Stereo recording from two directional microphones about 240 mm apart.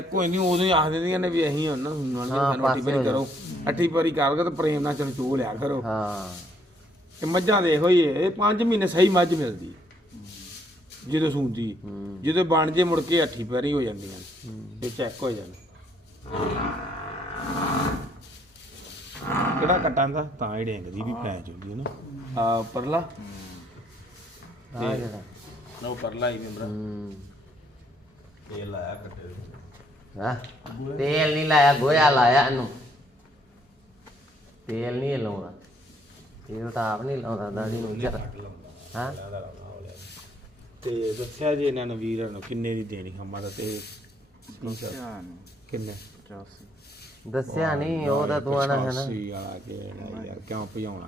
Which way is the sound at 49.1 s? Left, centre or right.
Right.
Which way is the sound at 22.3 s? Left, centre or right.
Centre.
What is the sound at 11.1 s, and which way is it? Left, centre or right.
Speech, centre.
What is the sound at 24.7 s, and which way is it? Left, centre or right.
A man's voice, centre.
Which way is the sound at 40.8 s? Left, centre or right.
Right.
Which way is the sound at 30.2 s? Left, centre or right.
Centre.